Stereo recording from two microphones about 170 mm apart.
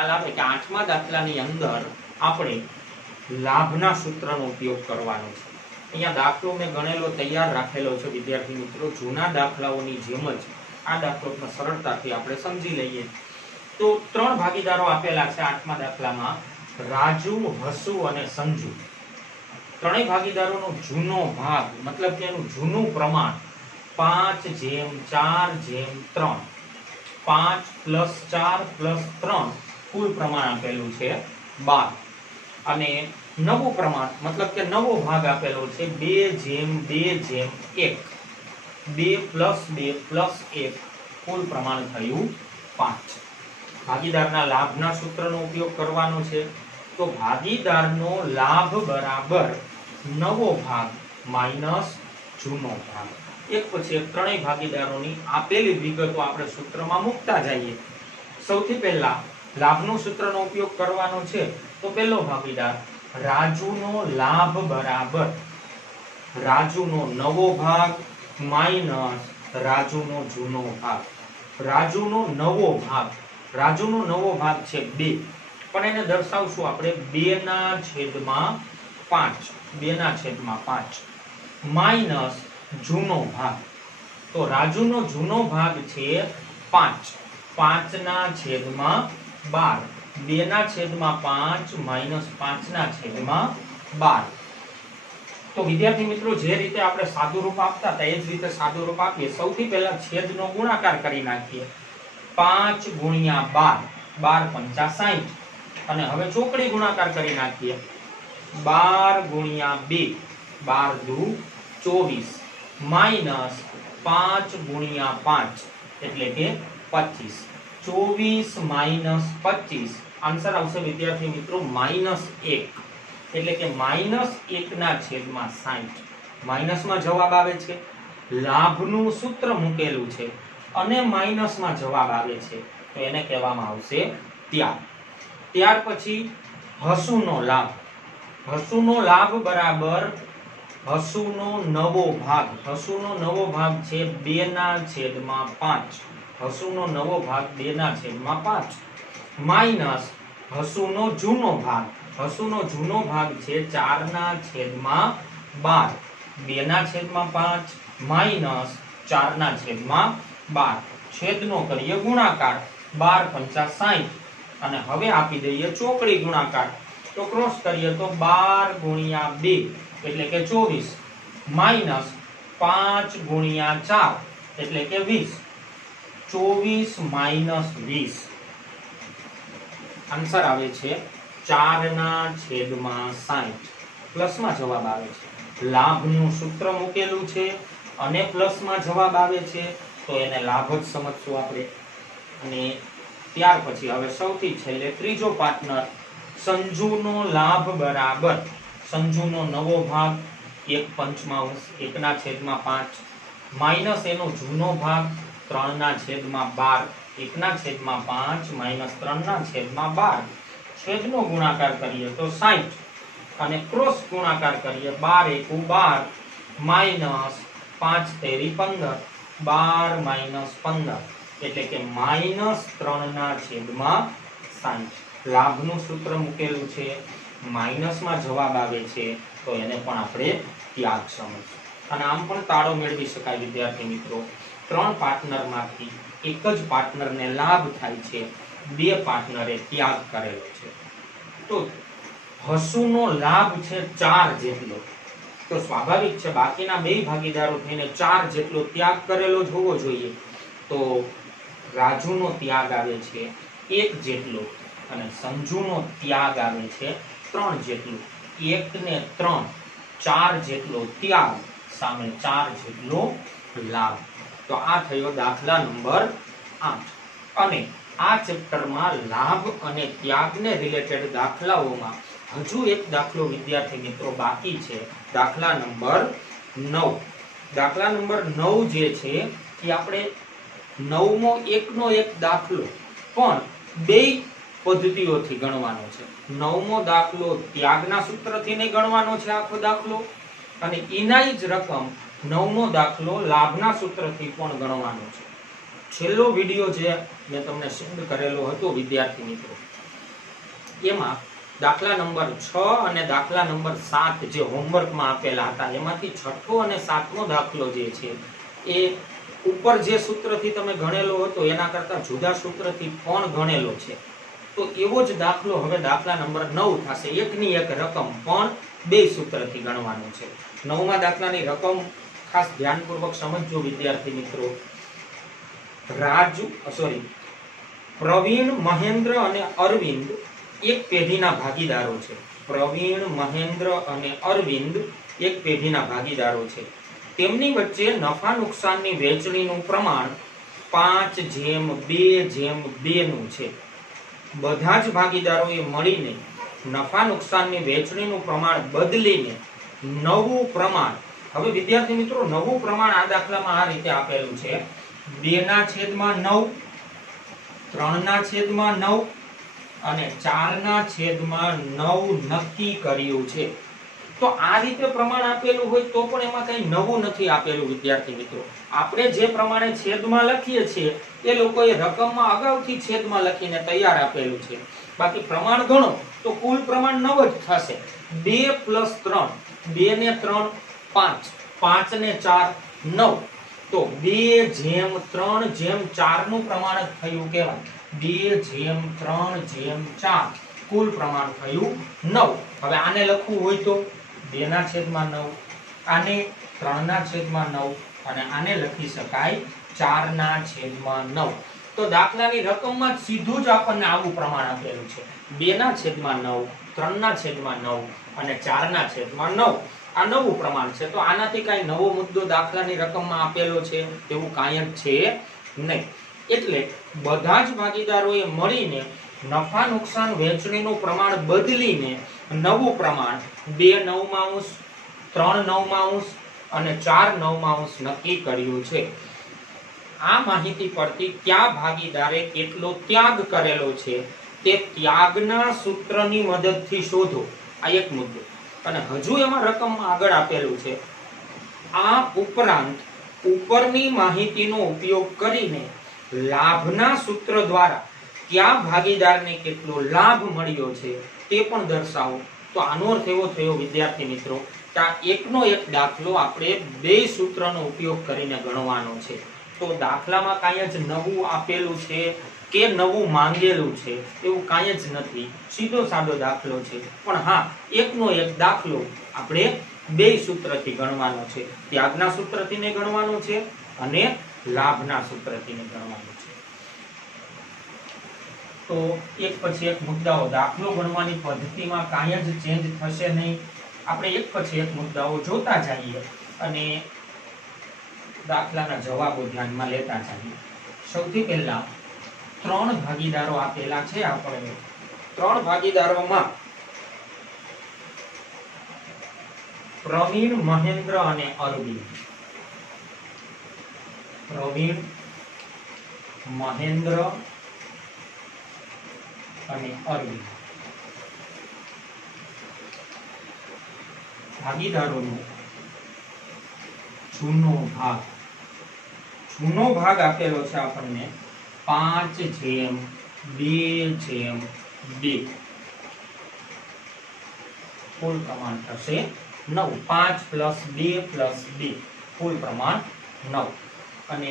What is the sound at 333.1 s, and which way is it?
Speech, 20° left (ahead or behind).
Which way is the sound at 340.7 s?
15° left (ahead or behind).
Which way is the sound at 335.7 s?
15° left (ahead or behind).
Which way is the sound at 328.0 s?
15° left (ahead or behind).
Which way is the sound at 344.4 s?
20° left (ahead or behind).